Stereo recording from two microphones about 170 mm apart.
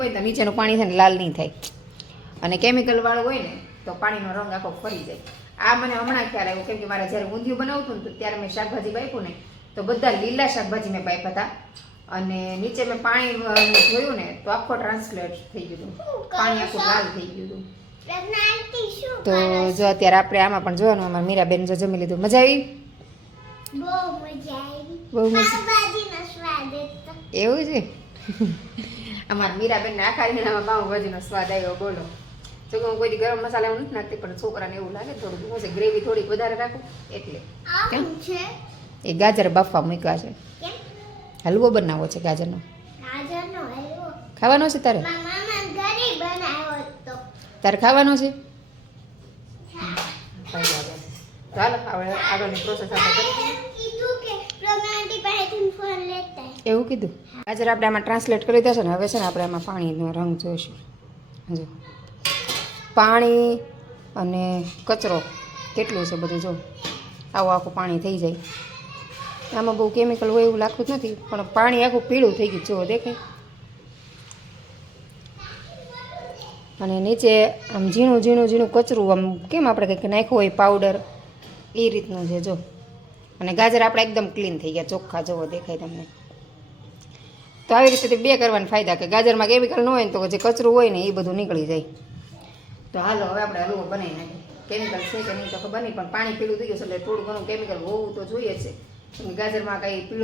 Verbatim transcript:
હોય તો નીચેનું પાણી છે ને લાલ નહીં થાય, અને કેમિકલવાળું હોય ને તો પાણીનો રંગ આખો ફરી જાય. આ મને હમણાં ખ્યાલ આવ્યો, કેમ કે મારે જ્યારે ઊંધિયું બનાવતું ને તો ત્યારે મેં શાકભાજી બાફ્યું ને તો બધા લીલા શાકભાજી મેં બાફ્યા હતા, અને નીચે મેં પાણી જોયું ને તો આખો ટ્રાન્સલેટ થઈ ગયું, પાણી આખું લાલ થઈ ગયું. તો જો અત્યારે આપણે આમાં પણ જોવાનું, અમારા મીરાબેન જો જમી લીધું. મજા આવી? બહુ મજા. એવું છે? અમારા મીરાબેન ને આખા રીંગણામાં પાઉંભાજીનો સ્વાદ આવ્યો. બોલો, જો હું કોઈ ગરમ મસાલા એવું નથી નાખતી, પણ છોકરાને એવું લાગે થોડુંક હું છે ગ્રેવી થોડીક વધારે રાખું એટલે. કેમ છે? એ ગાજર બાફવા મૂક્યા છે, હલવો બનાવવો છે ગાજરનો. ખાવાનો છે તારે? તારે ખાવાનો છે? ચાલો હવે આગળની પ્રોસેસ આપણે કરી. એવું કીધું? ગાજર આપણે આમાં ટ્રાન્સલેટ કરી દેશે ને. હવે છે ને આપણે આમાં પાણીનો રંગ જોઈશું. જો પાણી અને કચરો કેટલું છે બધું, જો આવું આખું પાણી થઈ જાય. આમાં બહુ કેમિકલ હોય એવું લાગતું જ નથી, પણ પાણી આખું પીળું થઈ ગયું, જો દેખાય. અને નીચે આમ ઝીણું ઝીણું ઝીણું કચરું, આમ કેમ આપણે કંઈક નાખ્યું હોય પાવડર એ રીતનું છે જો. અને ગાજર આપણે એકદમ ક્લીન થઈ ગયા, ચોખ્ખા જોવો દેખાય તમને. તો આવી રીતે બે કરવાના ફાયદા, કે ગાજરમાં કેમિકલ ન હોય ને તો જે કચરું હોય ને એ બધું નીકળી જાય. તો હાલો હવે આપણે હલવો બનાવી નાખીએ. કેમિકલ છે કે નહીં તો ખબર નહીં, પણ પાણી પીળું થઈ ગયું છે એટલે થોડું ઘણું કેમિકલ હોવું તો જોઈએ છે. ગાજરમાં કાંઈ પીળું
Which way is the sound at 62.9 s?
15° right (ahead or behind).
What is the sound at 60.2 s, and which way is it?
A woman's voice, 10° right (ahead or behind).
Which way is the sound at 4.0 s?
15° left (ahead or behind).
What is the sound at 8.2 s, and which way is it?
A woman's voice, 15° left (ahead or behind).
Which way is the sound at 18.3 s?
50° left (ahead or behind).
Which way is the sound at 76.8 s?
10° right (ahead or behind).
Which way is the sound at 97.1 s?
20° left (ahead or behind).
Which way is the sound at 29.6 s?
15° left (ahead or behind).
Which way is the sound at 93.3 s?
10° left (ahead or behind).